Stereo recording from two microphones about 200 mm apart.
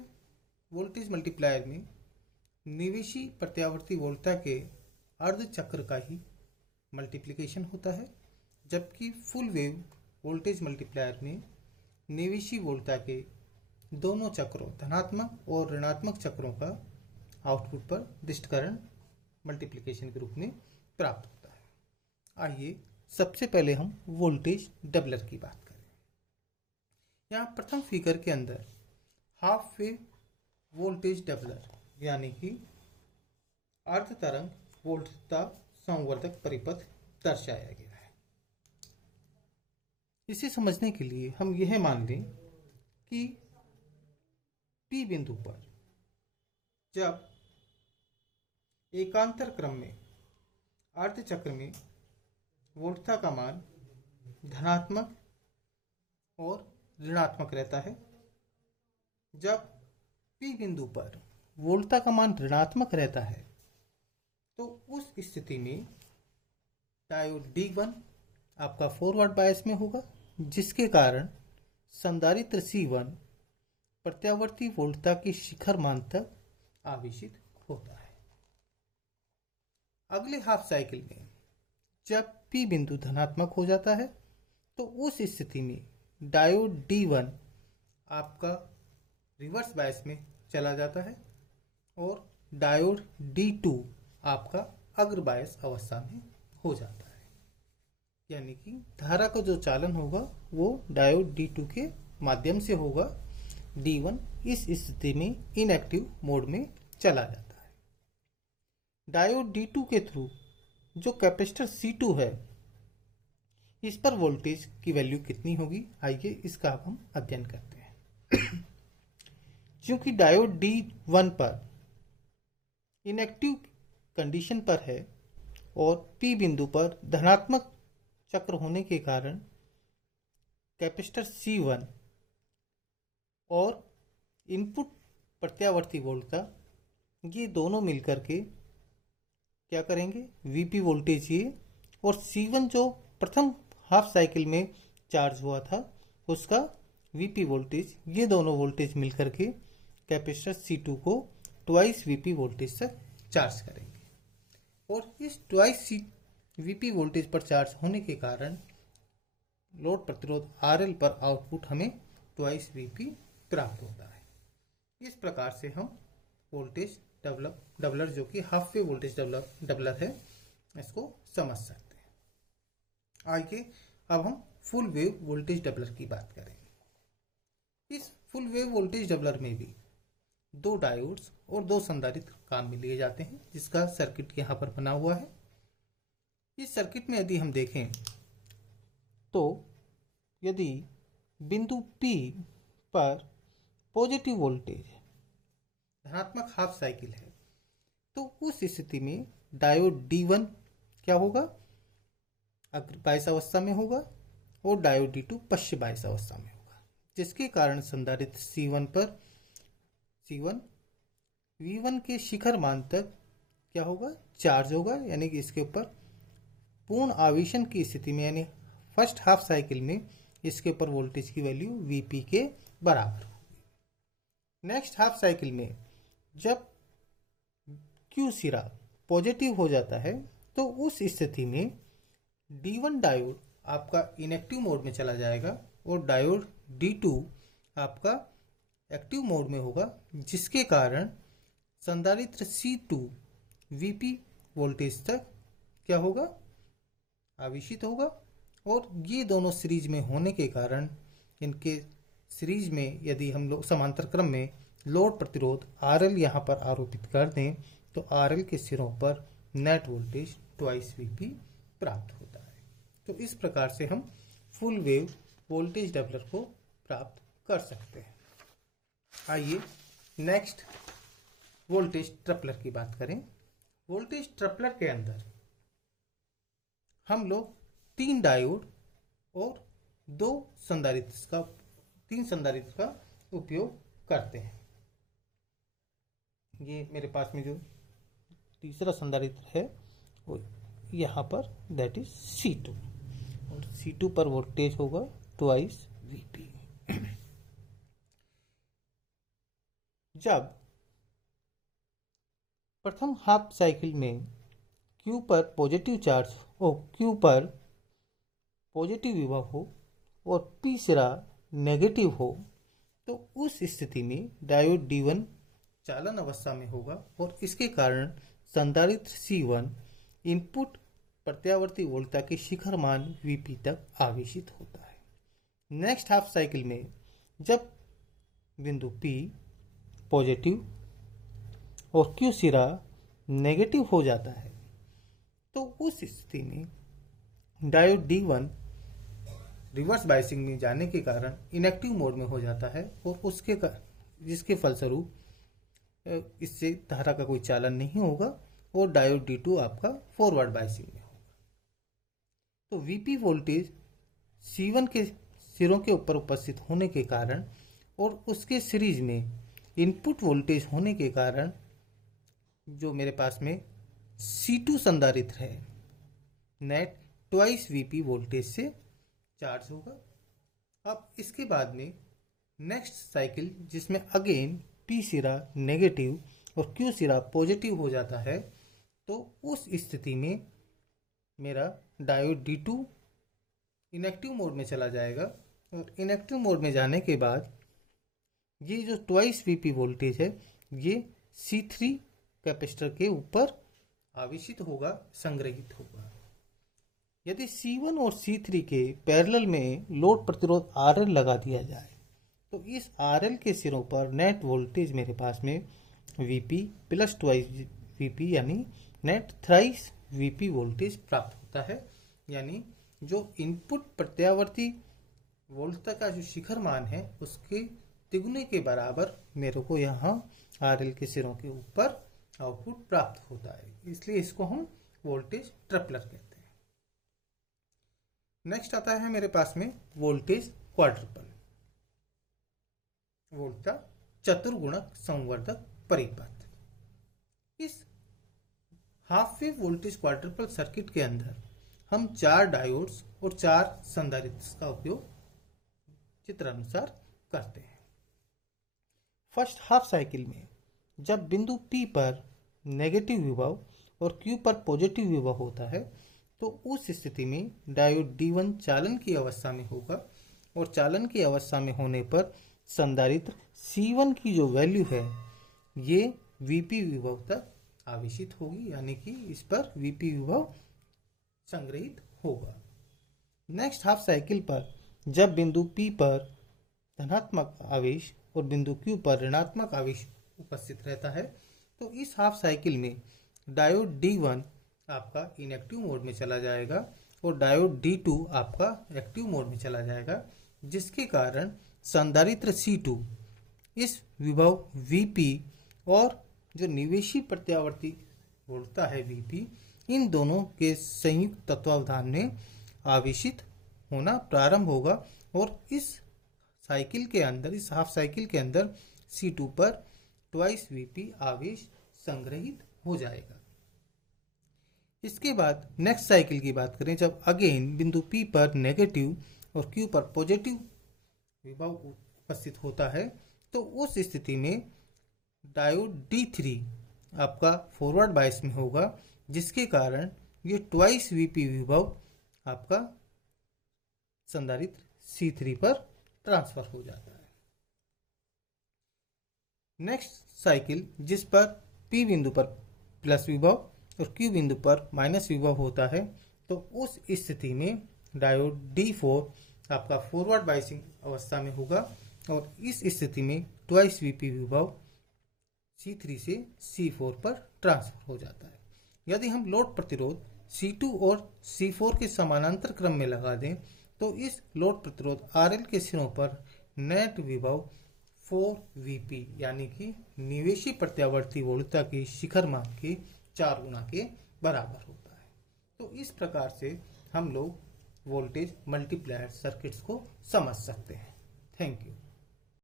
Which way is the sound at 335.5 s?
40° left (ahead or behind).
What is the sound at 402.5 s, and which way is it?
Speech, 45° left (ahead or behind).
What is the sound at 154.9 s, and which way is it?
Speech, 50° left (ahead or behind).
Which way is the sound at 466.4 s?
40° left (ahead or behind).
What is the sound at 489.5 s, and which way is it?
Speech, 55° left (ahead or behind).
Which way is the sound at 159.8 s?
50° left (ahead or behind).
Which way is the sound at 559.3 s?
55° left (ahead or behind).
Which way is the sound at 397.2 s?
45° left (ahead or behind).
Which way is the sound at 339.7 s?
50° left (ahead or behind).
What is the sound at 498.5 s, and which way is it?
Speech, 55° left (ahead or behind).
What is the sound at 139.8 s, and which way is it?
Speech, 40° left (ahead or behind).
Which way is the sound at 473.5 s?
55° left (ahead or behind).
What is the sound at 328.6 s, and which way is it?
Speech, 40° left (ahead or behind).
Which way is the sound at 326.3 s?
45° left (ahead or behind).